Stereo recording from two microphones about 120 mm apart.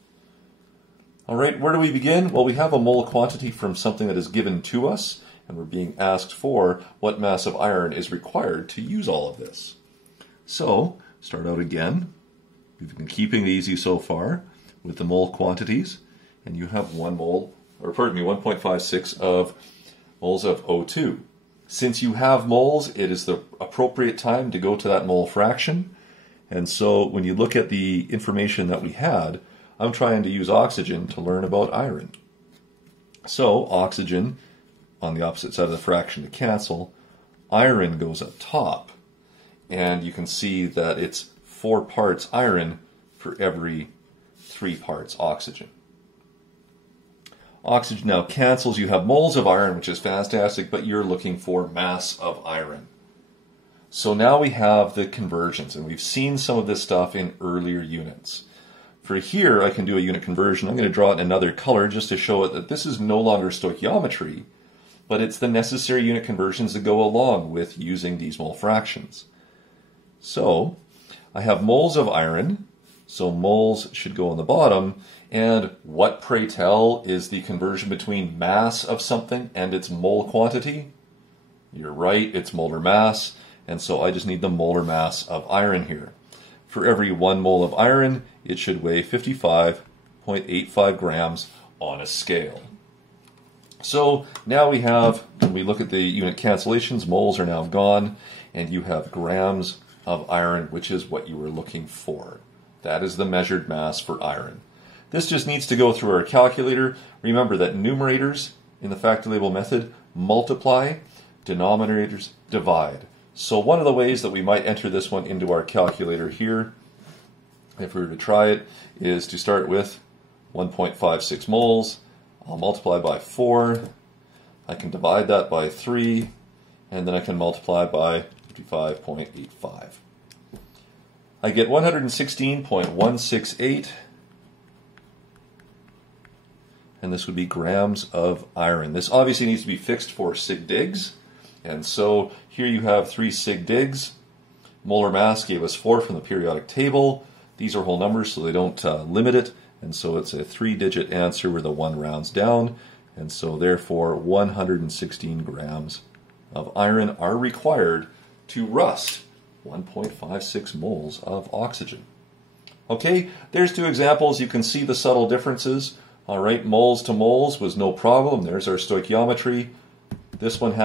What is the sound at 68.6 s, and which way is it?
Speech, 65° left (ahead or behind).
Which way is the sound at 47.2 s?
65° left (ahead or behind).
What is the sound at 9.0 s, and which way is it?
Speech, 25° left (ahead or behind).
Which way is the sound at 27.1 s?
90° left.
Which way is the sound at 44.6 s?
55° left (ahead or behind).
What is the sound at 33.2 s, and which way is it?
Speech, 70° left (ahead or behind).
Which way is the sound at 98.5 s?
40° left (ahead or behind).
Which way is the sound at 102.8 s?
35° left (ahead or behind).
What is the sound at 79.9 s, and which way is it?
Speech, 65° left (ahead or behind).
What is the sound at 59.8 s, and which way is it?
Speech, 60° left (ahead or behind).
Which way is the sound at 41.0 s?
Centre (ahead or behind).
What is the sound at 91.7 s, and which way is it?
Speech, 70° left (ahead or behind).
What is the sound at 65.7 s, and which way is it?
Speech, 65° left (ahead or behind).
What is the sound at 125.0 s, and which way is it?
Speech, 35° left (ahead or behind).